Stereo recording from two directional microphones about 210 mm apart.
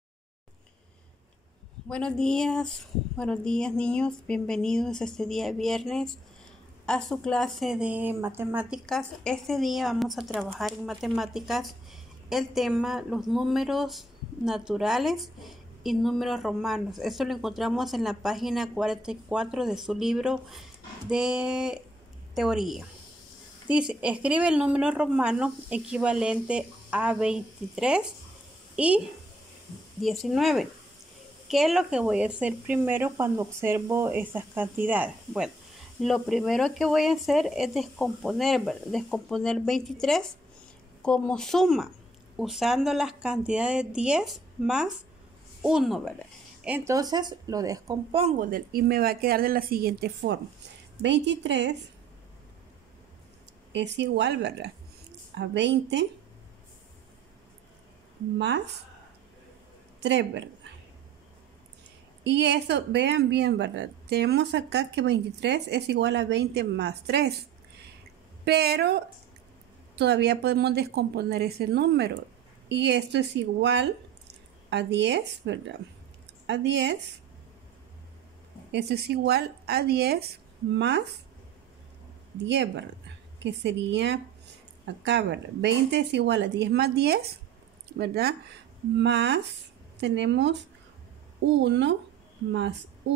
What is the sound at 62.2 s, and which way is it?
Speech, 55° right (ahead or behind).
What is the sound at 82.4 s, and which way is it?
A woman's voice, 60° right (ahead or behind).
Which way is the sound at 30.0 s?
Centre (ahead or behind).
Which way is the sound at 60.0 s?
55° right (ahead or behind).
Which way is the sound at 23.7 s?
5° right (ahead or behind).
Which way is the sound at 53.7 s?
55° right (ahead or behind).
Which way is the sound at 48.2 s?
35° right (ahead or behind).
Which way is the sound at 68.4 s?
50° right (ahead or behind).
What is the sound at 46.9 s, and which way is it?
Speech, 20° right (ahead or behind).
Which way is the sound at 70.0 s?
55° right (ahead or behind).